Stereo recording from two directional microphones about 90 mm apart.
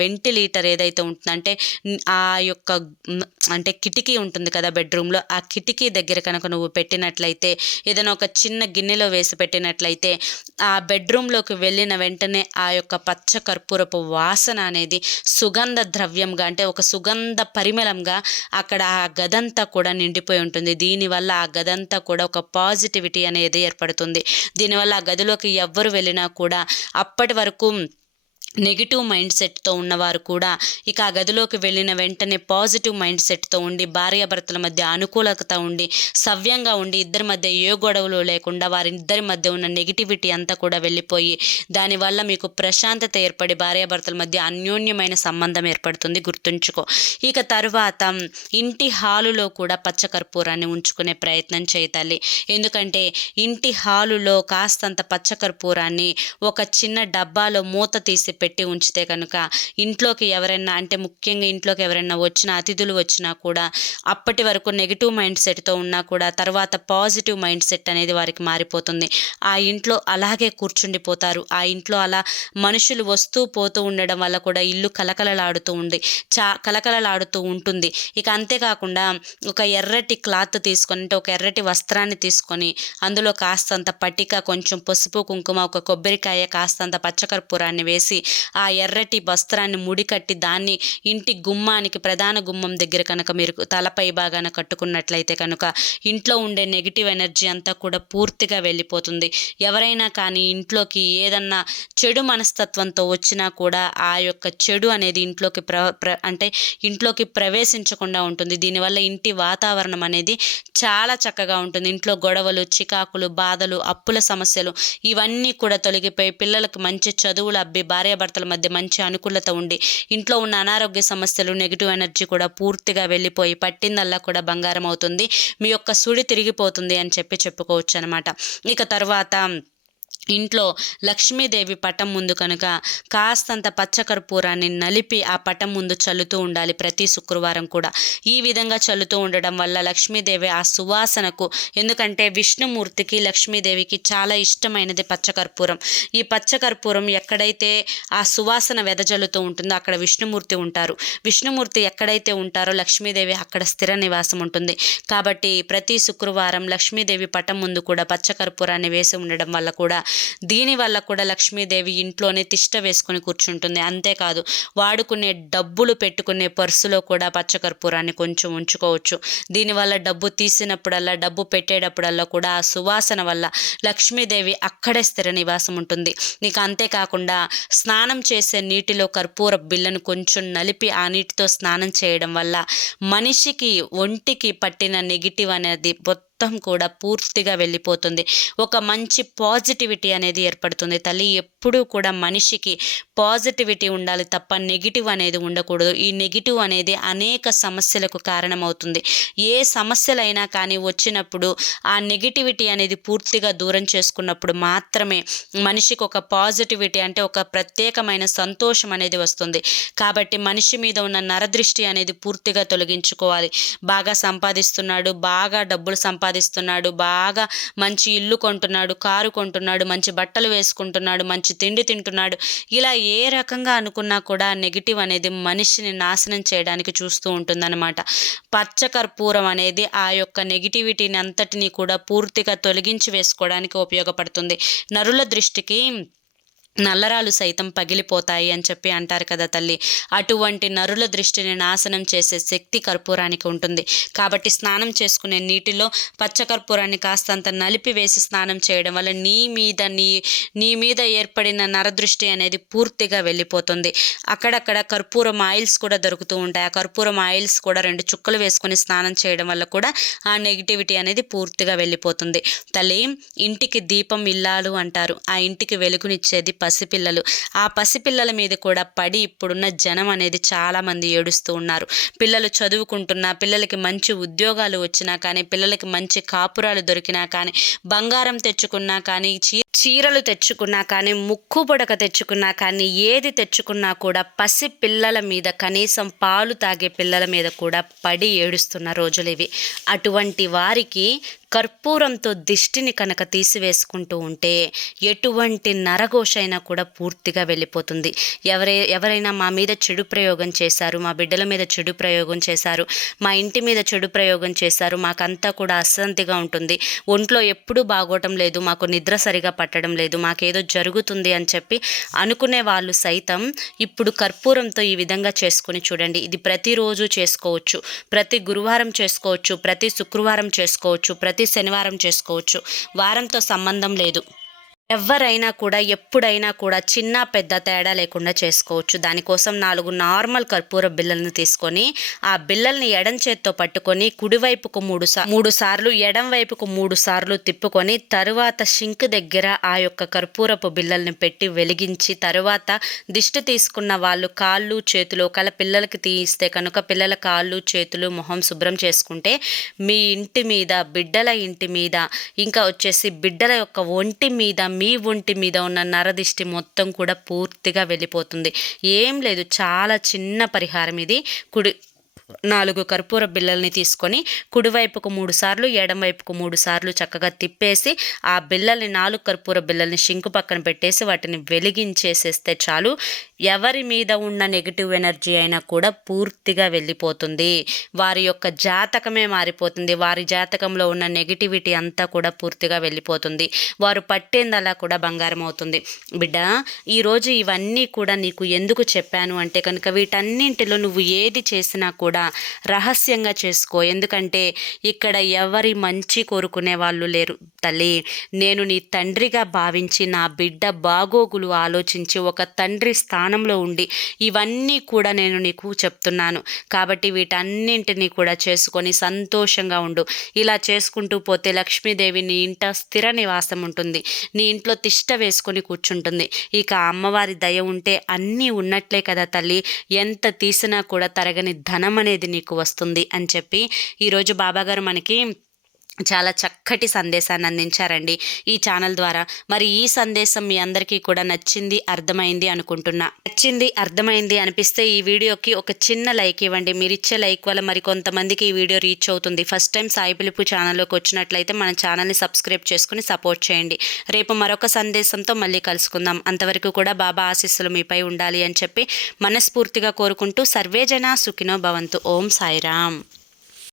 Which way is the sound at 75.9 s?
30° left (ahead or behind).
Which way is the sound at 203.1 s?
30° left (ahead or behind).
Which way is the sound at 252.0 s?
30° left (ahead or behind).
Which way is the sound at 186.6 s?
30° left (ahead or behind).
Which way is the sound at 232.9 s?
35° left (ahead or behind).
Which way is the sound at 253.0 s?
15° left (ahead or behind).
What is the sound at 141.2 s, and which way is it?
A woman's voice, 45° left (ahead or behind).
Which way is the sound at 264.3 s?
15° left (ahead or behind).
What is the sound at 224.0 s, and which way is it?
Speech, 10° left (ahead or behind).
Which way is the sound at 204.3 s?
50° left (ahead or behind).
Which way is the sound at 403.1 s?
25° left (ahead or behind).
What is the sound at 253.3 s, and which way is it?
Speech, 30° left (ahead or behind).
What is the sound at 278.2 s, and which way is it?
Speech, 50° left (ahead or behind).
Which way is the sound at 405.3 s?
30° left (ahead or behind).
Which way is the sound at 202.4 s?
45° left (ahead or behind).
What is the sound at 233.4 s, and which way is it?
Speech, 50° left (ahead or behind).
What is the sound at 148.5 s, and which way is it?
Speech, 25° left (ahead or behind).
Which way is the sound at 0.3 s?
20° left (ahead or behind).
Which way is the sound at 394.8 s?
40° left (ahead or behind).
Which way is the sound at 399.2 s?
35° left (ahead or behind).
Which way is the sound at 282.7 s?
20° left (ahead or behind).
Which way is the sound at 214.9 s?
30° left (ahead or behind).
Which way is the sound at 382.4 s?
10° left (ahead or behind).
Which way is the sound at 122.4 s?
75° left (ahead or behind).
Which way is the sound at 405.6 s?
10° left (ahead or behind).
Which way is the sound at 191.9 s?
15° left (ahead or behind).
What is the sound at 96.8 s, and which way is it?
Speech, 45° left (ahead or behind).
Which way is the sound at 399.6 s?
50° left (ahead or behind).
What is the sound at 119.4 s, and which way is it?
Speech, 25° left (ahead or behind).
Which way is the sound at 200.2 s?
20° left (ahead or behind).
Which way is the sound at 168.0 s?
10° left (ahead or behind).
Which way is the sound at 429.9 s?
35° left (ahead or behind).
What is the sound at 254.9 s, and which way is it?
Speech, 30° left (ahead or behind).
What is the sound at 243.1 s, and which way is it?
Speech, 35° left (ahead or behind).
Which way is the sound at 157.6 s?
35° left (ahead or behind).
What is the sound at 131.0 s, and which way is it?
Speech, 40° left (ahead or behind).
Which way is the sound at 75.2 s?
40° left (ahead or behind).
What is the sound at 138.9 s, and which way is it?
Speech, 45° left (ahead or behind).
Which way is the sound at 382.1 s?
20° left (ahead or behind).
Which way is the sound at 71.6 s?
25° left (ahead or behind).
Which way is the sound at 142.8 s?
30° left (ahead or behind).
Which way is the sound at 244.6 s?
45° left (ahead or behind).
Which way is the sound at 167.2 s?
35° left (ahead or behind).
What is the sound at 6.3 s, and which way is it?
Speech, 35° left (ahead or behind).